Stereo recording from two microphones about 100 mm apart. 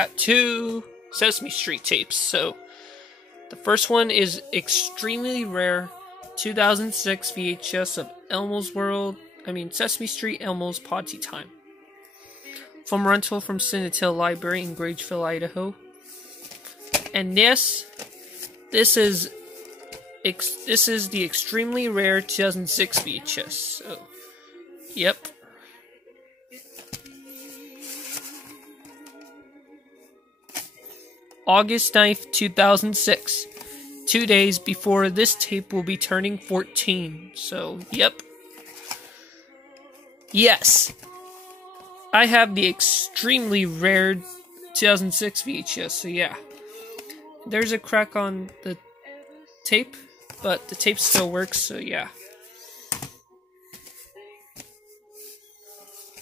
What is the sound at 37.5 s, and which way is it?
Speech, 5° right (ahead or behind).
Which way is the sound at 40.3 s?
20° right (ahead or behind).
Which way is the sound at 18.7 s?
15° right (ahead or behind).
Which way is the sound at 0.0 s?
10° right (ahead or behind).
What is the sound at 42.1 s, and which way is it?
Speech, 10° right (ahead or behind).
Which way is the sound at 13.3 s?
15° left (ahead or behind).